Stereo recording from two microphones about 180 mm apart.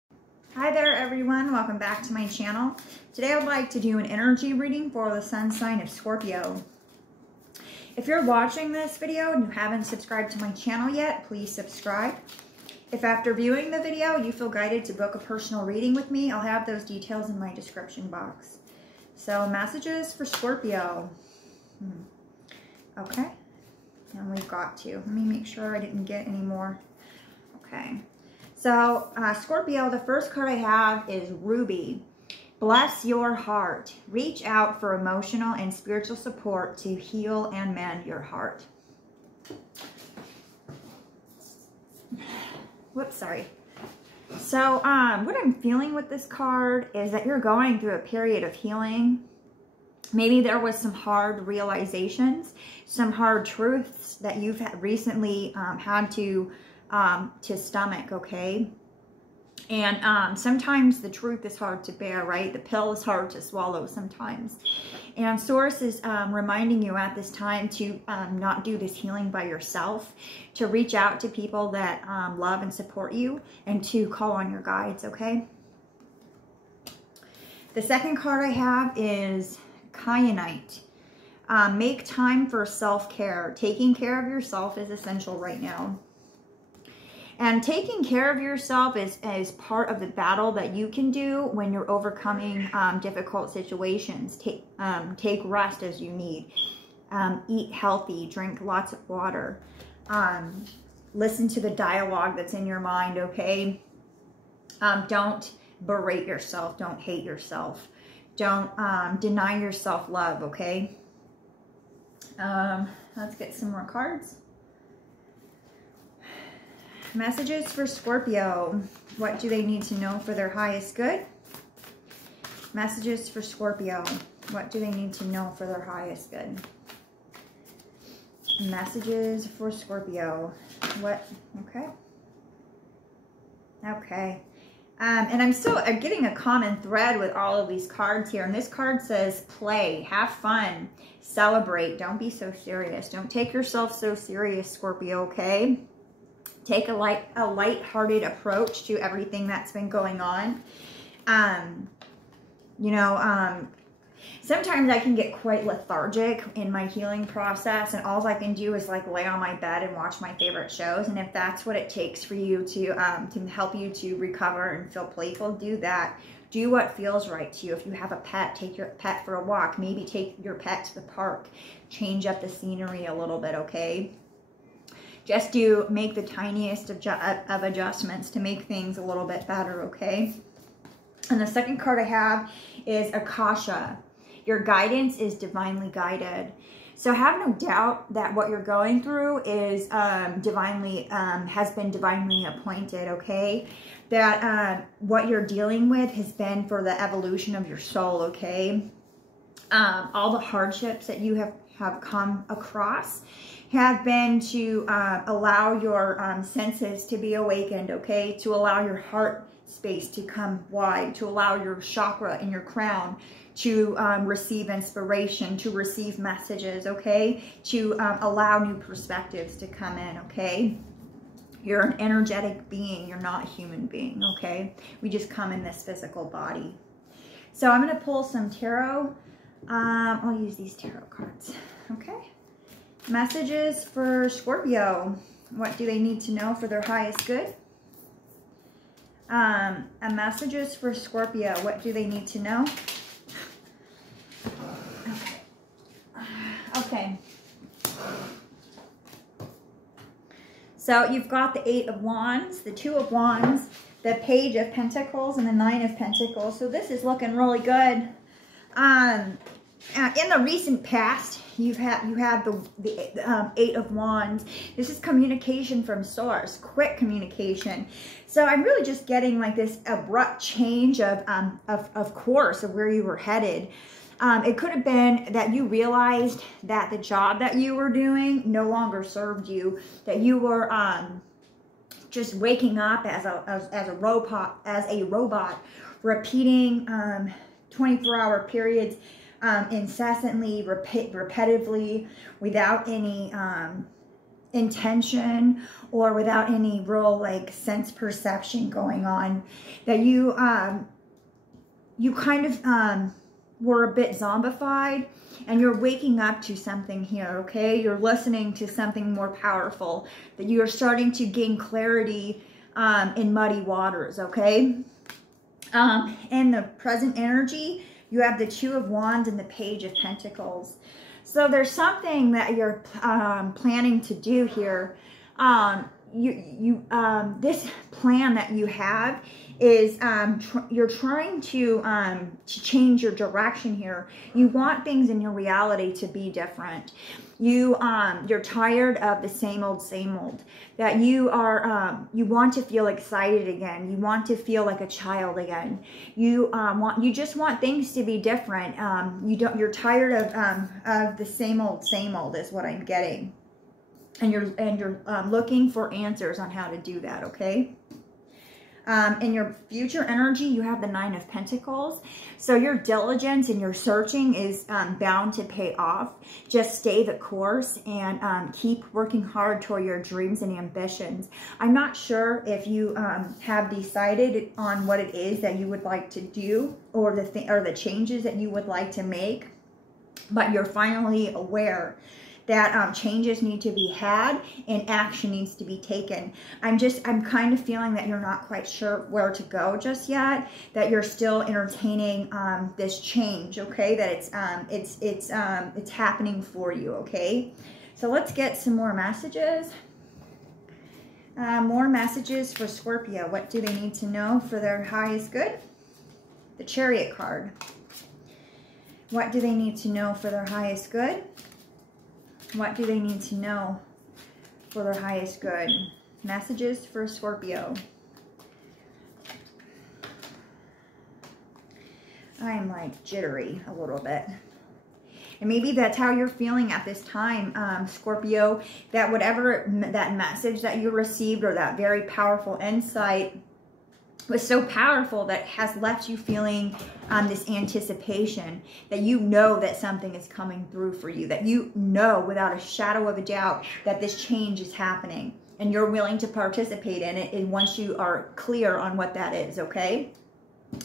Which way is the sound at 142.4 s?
10° right (ahead or behind).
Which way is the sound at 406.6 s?
Centre (ahead or behind).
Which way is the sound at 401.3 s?
5° right (ahead or behind).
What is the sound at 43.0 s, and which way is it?
A woman's voice, 15° right (ahead or behind).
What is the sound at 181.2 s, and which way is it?
A woman's voice, 5° right (ahead or behind).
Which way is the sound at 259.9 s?
Centre (ahead or behind).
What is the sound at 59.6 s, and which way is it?
A woman's voice, centre (ahead or behind).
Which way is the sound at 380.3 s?
Centre (ahead or behind).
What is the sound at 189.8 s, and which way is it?
A woman's voice, 15° right (ahead or behind).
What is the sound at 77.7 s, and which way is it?
A woman's voice, 5° right (ahead or behind).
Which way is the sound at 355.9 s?
5° right (ahead or behind).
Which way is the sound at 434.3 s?
Centre (ahead or behind).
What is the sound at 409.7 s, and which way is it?
A woman's voice, centre (ahead or behind).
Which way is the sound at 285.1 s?
Centre (ahead or behind).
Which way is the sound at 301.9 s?
5° left (ahead or behind).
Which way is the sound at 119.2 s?
5° right (ahead or behind).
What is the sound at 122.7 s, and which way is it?
A woman's voice, 5° right (ahead or behind).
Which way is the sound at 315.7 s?
Centre (ahead or behind).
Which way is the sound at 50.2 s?
5° right (ahead or behind).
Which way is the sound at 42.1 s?
30° right (ahead or behind).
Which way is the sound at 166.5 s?
10° right (ahead or behind).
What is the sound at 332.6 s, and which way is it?
A woman's voice, 5° left (ahead or behind).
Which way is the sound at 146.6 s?
10° right (ahead or behind).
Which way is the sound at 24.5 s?
5° right (ahead or behind).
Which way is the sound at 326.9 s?
5° right (ahead or behind).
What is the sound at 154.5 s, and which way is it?
Speech, 5° left (ahead or behind).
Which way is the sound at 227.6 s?
Centre (ahead or behind).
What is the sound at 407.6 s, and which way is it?
Speech, 10° left (ahead or behind).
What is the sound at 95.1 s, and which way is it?
A woman's voice, 5° right (ahead or behind).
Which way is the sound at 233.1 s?
5° right (ahead or behind).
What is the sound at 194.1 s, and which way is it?
Speech, centre (ahead or behind).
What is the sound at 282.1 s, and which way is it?
Speech, centre (ahead or behind).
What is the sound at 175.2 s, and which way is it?
A woman's voice, centre (ahead or behind).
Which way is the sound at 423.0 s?
5° right (ahead or behind).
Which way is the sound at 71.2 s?
5° right (ahead or behind).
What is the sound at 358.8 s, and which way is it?
A woman's voice, centre (ahead or behind).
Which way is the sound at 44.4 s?
Centre (ahead or behind).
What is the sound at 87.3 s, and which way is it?
A woman's voice, 5° right (ahead or behind).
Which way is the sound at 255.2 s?
10° left (ahead or behind).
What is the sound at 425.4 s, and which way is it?
A woman's voice, 5° right (ahead or behind).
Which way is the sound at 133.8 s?
5° right (ahead or behind).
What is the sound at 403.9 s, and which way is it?
A woman's voice, 5° right (ahead or behind).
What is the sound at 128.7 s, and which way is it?
Speech, 5° right (ahead or behind).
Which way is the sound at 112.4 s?
Centre (ahead or behind).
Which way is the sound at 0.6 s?
5° right (ahead or behind).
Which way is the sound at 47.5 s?
10° right (ahead or behind).